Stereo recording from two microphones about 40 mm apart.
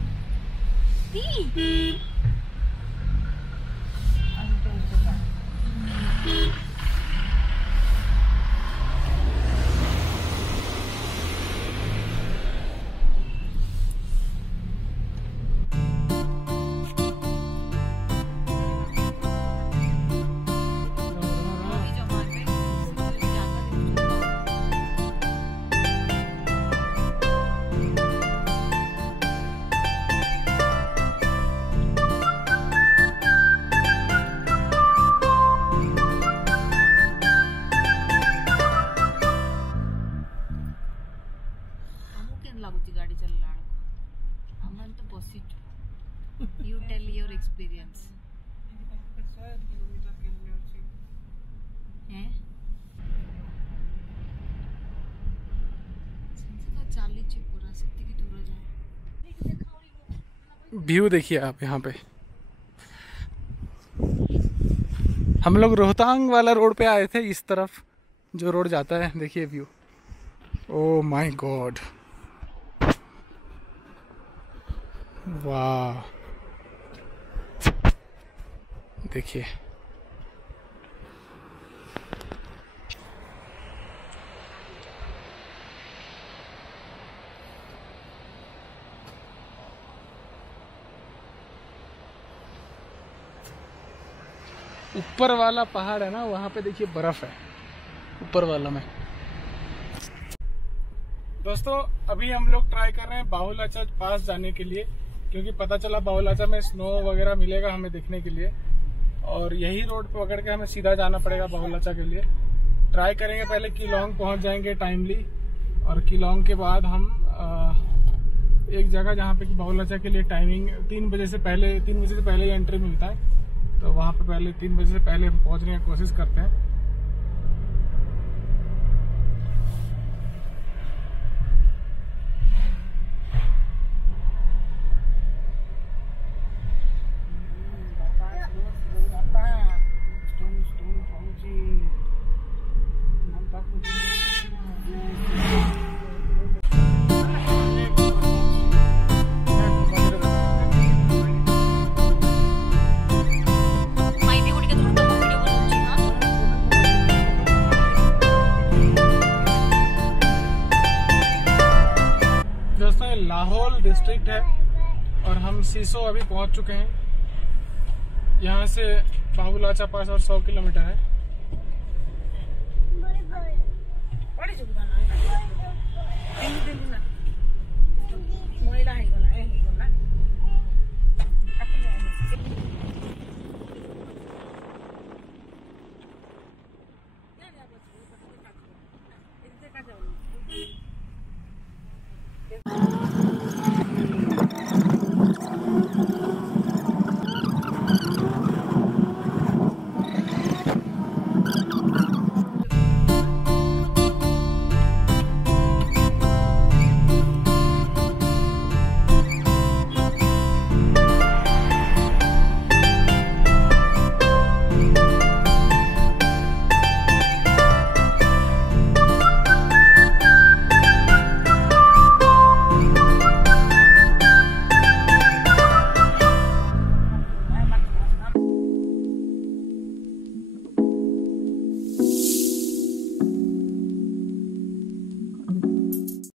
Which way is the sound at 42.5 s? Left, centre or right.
Left.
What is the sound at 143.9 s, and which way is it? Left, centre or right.
Vehicle, left.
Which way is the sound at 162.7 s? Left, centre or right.
Left.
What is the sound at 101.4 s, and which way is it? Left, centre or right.
Speech, left.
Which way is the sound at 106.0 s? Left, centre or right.
Right.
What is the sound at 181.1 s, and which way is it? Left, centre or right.
Vehicle, left.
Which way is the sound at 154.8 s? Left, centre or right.
Centre.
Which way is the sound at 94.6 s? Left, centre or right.
Centre.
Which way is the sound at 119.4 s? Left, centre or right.
Left.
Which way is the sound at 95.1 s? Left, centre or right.
Centre.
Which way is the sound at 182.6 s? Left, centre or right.
Left.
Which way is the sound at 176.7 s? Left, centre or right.
Left.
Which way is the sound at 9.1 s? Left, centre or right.
Left.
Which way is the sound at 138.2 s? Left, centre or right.
Left.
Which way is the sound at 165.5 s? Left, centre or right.
Left.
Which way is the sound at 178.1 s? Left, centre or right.
Left.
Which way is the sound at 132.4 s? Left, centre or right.
Left.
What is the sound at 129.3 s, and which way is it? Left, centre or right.
Vehicle, left.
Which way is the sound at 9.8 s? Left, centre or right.
Right.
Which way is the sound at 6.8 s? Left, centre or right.
Centre.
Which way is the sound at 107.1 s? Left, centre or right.
Left.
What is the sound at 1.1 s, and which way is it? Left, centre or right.
Speech, left.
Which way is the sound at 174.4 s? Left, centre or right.
Left.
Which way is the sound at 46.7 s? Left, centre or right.
Left.